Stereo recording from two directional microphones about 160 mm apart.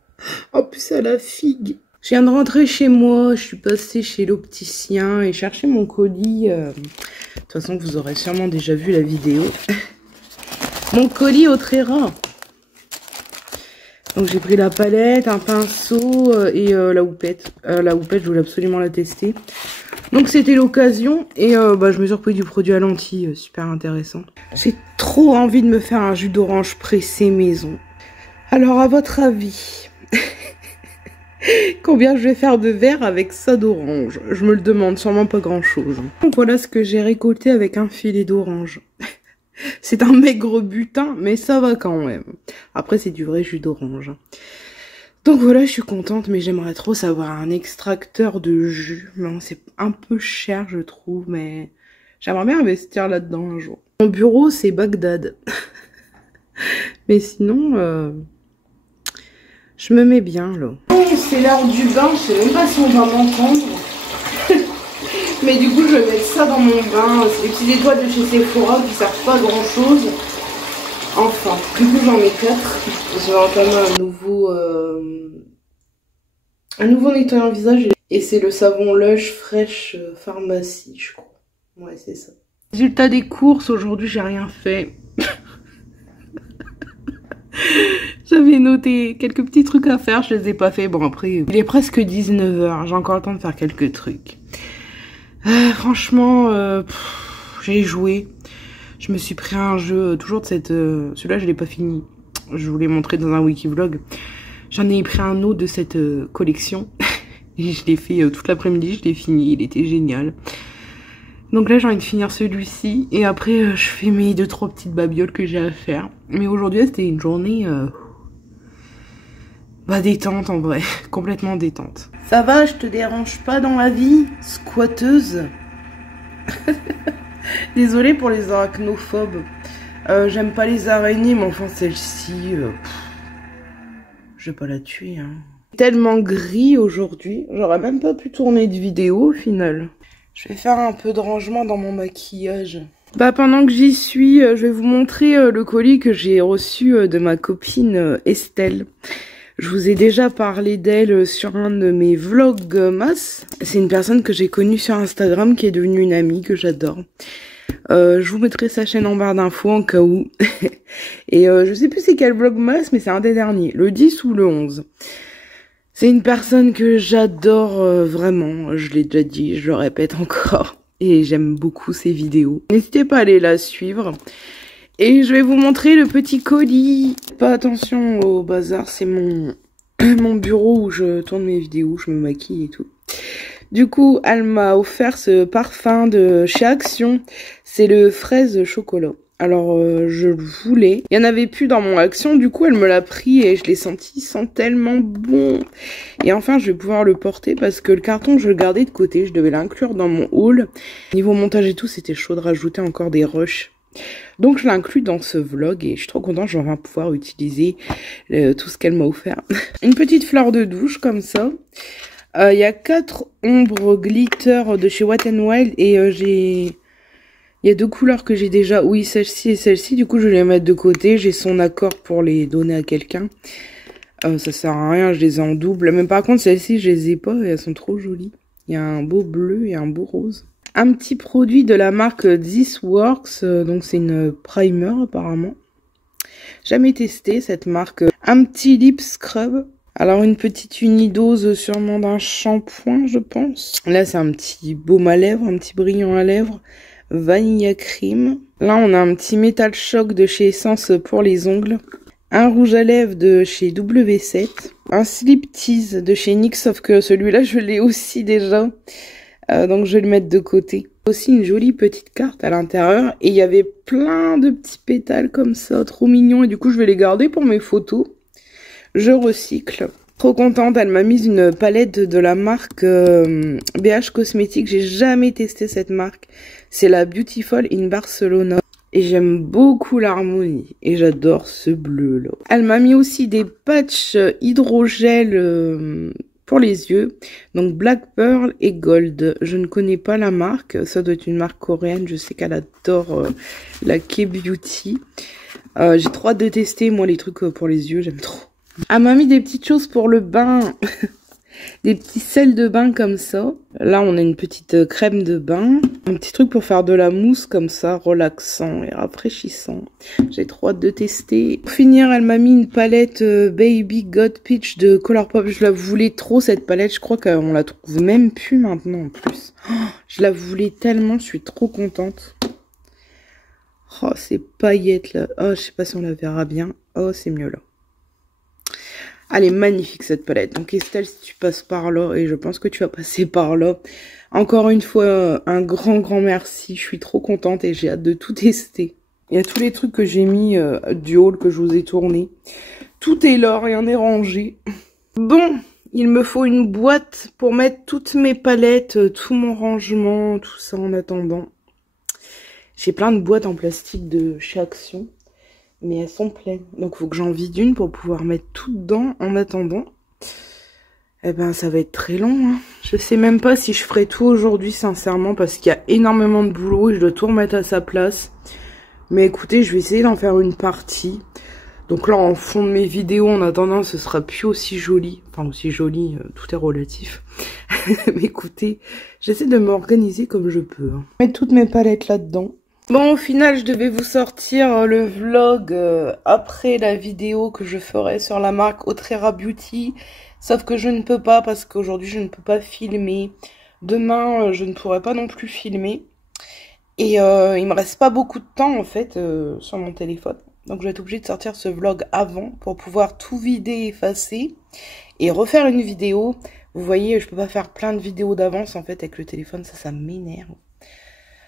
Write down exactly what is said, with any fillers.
En plus, à la figue. Je viens de rentrer chez moi, je suis passée chez l'opticien et chercher mon colis. Euh... De toute façon, vous aurez sûrement déjà vu la vidéo. Mon colis au très rare. Donc j'ai pris la palette, un pinceau euh, et euh, la houppette. Euh, la houppette, je voulais absolument la tester. Donc c'était l'occasion et euh, bah, je me suis repris du produit à lentilles, euh, super intéressant. J'ai trop envie de me faire un jus d'orange pressé maison. Alors à votre avis, combien je vais faire de verre avec ça d'orange? Je me le demande, sûrement pas grand chose. Donc voilà ce que j'ai récolté avec un filet d'orange. C'est un maigre butin, mais ça va quand même. Après, c'est du vrai jus d'orange. Donc voilà, je suis contente, mais j'aimerais trop savoir un extracteur de jus. Non, c'est un peu cher, je trouve, mais j'aimerais bien investir là-dedans un jour. Mon bureau, c'est Bagdad. Mais sinon, euh, je me mets bien, là. C'est l'heure du bain, je sais même pas si on va m'entendre. Mais du coup, je vais mettre ça dans mon bain. C'est des petites étoiles de chez Sephora qui servent pas à grand chose. Enfin, du coup, j'en mets quatre. Je vais entamer un nouveau, euh, un nouveau nettoyant visage. Et c'est le savon Lush Fresh Pharmacie, je crois. Ouais, c'est ça. Résultat des courses, aujourd'hui, j'ai rien fait. J'avais noté quelques petits trucs à faire, je les ai pas fait. Bon, après, il est presque dix-neuf heures. J'ai encore le temps de faire quelques trucs. Euh, franchement, euh, j'ai joué. Je me suis pris un jeu, toujours de cette... Euh, celui-là, je l'ai pas fini. Je vous l'ai montré dans un wiki-vlog. J'en ai pris un autre de cette euh, collection. Et je l'ai fait euh, toute l'après-midi, je l'ai fini. Il était génial. Donc là, j'ai envie de finir celui-ci. Et après, euh, je fais mes deux, trois petites babioles que j'ai à faire. Mais aujourd'hui, c'était une journée... Euh, bah, détente en vrai. Complètement détente. Ça va, je te dérange pas dans la vie, squatteuse? Désolée pour les arachnophobes. Euh, J'aime pas les araignées, mais enfin celle-ci, euh, je vais pas la tuer. Hein. Tellement gris aujourd'hui, j'aurais même pas pu tourner de vidéo au final. Je vais faire un peu de rangement dans mon maquillage. Bah pendant que j'y suis, euh, je vais vous montrer euh, le colis que j'ai reçu euh, de ma copine euh, Estelle. Je vous ai déjà parlé d'elle sur un de mes vlogmas. C'est une personne que j'ai connue sur Instagram qui est devenue une amie que j'adore. Euh, je vous mettrai sa chaîne en barre d'infos en cas où. Et euh, je sais plus c'est quel vlogmas, mais c'est un des derniers, le dix ou le onze. C'est une personne que j'adore euh, vraiment, je l'ai déjà dit, je le répète encore. Et j'aime beaucoup ses vidéos. N'hésitez pas à aller la suivre. Et je vais vous montrer le petit colis. Pas attention au bazar, c'est mon, mon bureau où je tourne mes vidéos, je me maquille et tout. Du coup, elle m'a offert ce parfum de chez Action. C'est le fraise chocolat. Alors, euh, je le voulais. Il n'y en avait plus dans mon Action, du coup, elle me l'a pris et je l'ai senti, il sent tellement bon. Et enfin, je vais pouvoir le porter parce que le carton, je le gardais de côté. Je devais l'inclure dans mon haul. Niveau montage et tout, c'était chaud de rajouter encore des rushs. Donc je l'inclus dans ce vlog et je suis trop contente, je vais pouvoir utiliser euh, tout ce qu'elle m'a offert. Une petite fleur de douche comme ça. Il euh, y a quatre ombres glitter de chez Wet n Wild et euh, j'ai Il y a deux couleurs que j'ai déjà. Oui, celle-ci et celle-ci. Du coup, je vais les mettre de côté. J'ai son accord pour les donner à quelqu'un. Euh, ça sert à rien, je les ai en double. Mais par contre, celles-ci, je les ai pas et elles sont trop jolies. Il y a un beau bleu et un beau rose. Un petit produit de la marque This Works. Donc, c'est une primer apparemment. Jamais testé cette marque. Un petit lip scrub. Alors, une petite unidose sûrement d'un shampoing, je pense. Là, c'est un petit baume à lèvres, un petit brillant à lèvres. Vanilla Cream. Là, on a un petit Metal Shock de chez Essence pour les ongles. Un rouge à lèvres de chez W sept. Un Slip Tease de chez N Y X, sauf que celui-là, je l'ai aussi déjà. Euh, donc, je vais le mettre de côté. Aussi une jolie petite carte à l'intérieur. Et il y avait plein de petits pétales comme ça, trop mignons. Et du coup, je vais les garder pour mes photos. Je recycle. Trop contente, elle m'a mis une palette de la marque euh, B H Cosmetics. J'ai jamais testé cette marque. C'est la Beautiful in Barcelona. Et j'aime beaucoup l'harmonie. Et j'adore ce bleu là. Elle m'a mis aussi des patchs hydrogel euh, pour les yeux. Donc Black Pearl et Gold. Je ne connais pas la marque. Ça doit être une marque coréenne. Je sais qu'elle adore euh, la K-Beauty. Euh, J'ai trop hâte de tester moi les trucs pour les yeux. J'aime trop. Elle m'a mis des petites choses pour le bain. Des petits sels de bain comme ça. Là, on a une petite crème de bain. Un petit truc pour faire de la mousse comme ça, relaxant et rafraîchissant. J'ai trop hâte de tester. Pour finir, elle m'a mis une palette Baby God Peach de Colourpop. Je la voulais trop, cette palette. Je crois qu'on la trouve même plus maintenant, en plus. Oh, je la voulais tellement, je suis trop contente. Oh, ces paillettes, là. Oh, je sais pas si on la verra bien. Oh, c'est mieux, là. Elle est magnifique cette palette. Donc Estelle, si tu passes par là, et je pense que tu vas passer par là, encore une fois, un grand grand merci. Je suis trop contente et j'ai hâte de tout tester. Il y a tous les trucs que j'ai mis euh, du haul que je vous ai tourné. Tout est là, rien n'est rangé. Bon, il me faut une boîte pour mettre toutes mes palettes, tout mon rangement, tout ça en attendant. J'ai plein de boîtes en plastique de chez Action. Mais elles sont pleines. Donc, il faut que j'en vide une pour pouvoir mettre tout dedans en attendant. Eh ben, ça va être très long. Hein. Je sais même pas si je ferai tout aujourd'hui, sincèrement, parce qu'il y a énormément de boulot et je dois tout remettre à sa place. Mais écoutez, je vais essayer d'en faire une partie. Donc là, en fond de mes vidéos, en attendant, ce sera plus aussi joli. Enfin, aussi joli, euh, tout est relatif. Mais écoutez, j'essaie de m'organiser comme je peux. Hein. Mettre toutes mes palettes là-dedans. Bon, au final, je devais vous sortir le vlog euh, après la vidéo que je ferai sur la marque Autrera Beauty. Sauf que je ne peux pas parce qu'aujourd'hui, je ne peux pas filmer. Demain, euh, je ne pourrai pas non plus filmer. Et euh, il me reste pas beaucoup de temps, en fait, euh, sur mon téléphone. Donc, je vais être obligée de sortir ce vlog avant pour pouvoir tout vider, effacer et refaire une vidéo. Vous voyez, je peux pas faire plein de vidéos d'avance, en fait, avec le téléphone. Ça, ça m'énerve.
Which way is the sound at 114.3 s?
Centre (ahead or behind).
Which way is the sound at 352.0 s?
10° left (ahead or behind).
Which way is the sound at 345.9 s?
15° left (ahead or behind).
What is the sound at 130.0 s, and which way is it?
A man's voice, 5° left (ahead or behind).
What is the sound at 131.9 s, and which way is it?
Speech, centre (ahead or behind).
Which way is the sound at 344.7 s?
Centre (ahead or behind).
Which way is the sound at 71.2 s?
10° right (ahead or behind).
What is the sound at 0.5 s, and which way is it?
A woman's voice, 25° left (ahead or behind).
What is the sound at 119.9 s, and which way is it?
Speech, centre (ahead or behind).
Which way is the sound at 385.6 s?
10° left (ahead or behind).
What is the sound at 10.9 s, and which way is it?
Speech, 5° left (ahead or behind).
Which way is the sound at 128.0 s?
5° left (ahead or behind).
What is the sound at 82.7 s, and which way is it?
Speech, 5° left (ahead or behind).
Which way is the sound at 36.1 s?
15° left (ahead or behind).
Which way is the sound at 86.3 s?
5° left (ahead or behind).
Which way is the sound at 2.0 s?
Centre (ahead or behind).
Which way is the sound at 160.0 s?
5° left (ahead or behind).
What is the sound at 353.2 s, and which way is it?
Speech, 10° right (ahead or behind).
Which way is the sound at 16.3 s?
5° left (ahead or behind).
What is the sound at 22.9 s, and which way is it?
Speech, 10° left (ahead or behind).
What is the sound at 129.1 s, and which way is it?
Speech, 25° left (ahead or behind).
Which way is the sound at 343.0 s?
15° left (ahead or behind).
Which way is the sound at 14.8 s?
10° left (ahead or behind).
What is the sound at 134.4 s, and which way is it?
Speech, 5° left (ahead or behind).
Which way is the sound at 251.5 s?
Centre (ahead or behind).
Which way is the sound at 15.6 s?
30° left (ahead or behind).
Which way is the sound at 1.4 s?
25° left (ahead or behind).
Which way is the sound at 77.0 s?
Centre (ahead or behind).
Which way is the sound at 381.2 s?
5° right (ahead or behind).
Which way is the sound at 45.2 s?
Centre (ahead or behind).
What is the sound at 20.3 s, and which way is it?
Speech, 5° left (ahead or behind).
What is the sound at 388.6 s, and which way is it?
Speech, centre (ahead or behind).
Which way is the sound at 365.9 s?
5° left (ahead or behind).